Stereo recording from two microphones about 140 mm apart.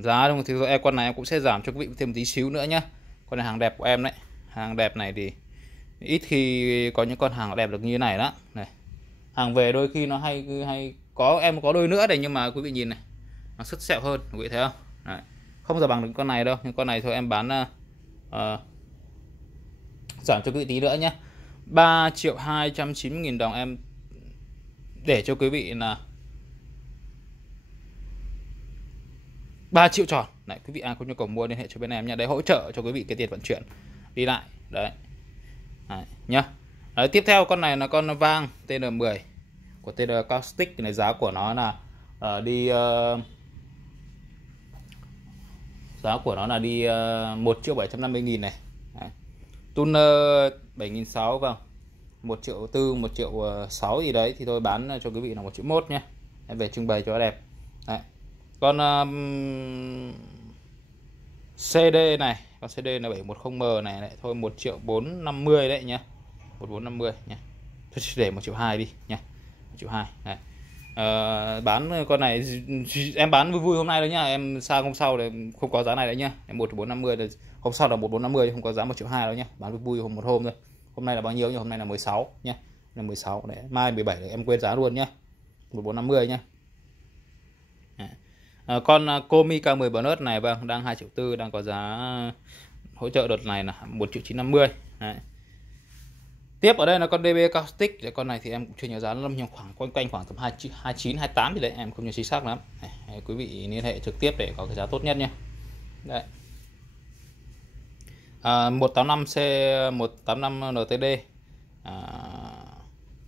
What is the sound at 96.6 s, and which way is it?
Speech, 10° right (ahead or behind).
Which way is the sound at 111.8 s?
Centre (ahead or behind).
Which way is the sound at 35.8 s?
5° left (ahead or behind).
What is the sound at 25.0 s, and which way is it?
Speech, centre (ahead or behind).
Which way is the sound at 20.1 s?
30° left (ahead or behind).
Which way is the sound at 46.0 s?
10° right (ahead or behind).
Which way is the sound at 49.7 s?
5° right (ahead or behind).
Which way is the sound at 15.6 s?
25° right (ahead or behind).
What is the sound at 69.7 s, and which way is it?
Speech, 15° right (ahead or behind).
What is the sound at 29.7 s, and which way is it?
Speech, centre (ahead or behind).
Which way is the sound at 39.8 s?
30° right (ahead or behind).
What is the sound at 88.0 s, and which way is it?
Speech, centre (ahead or behind).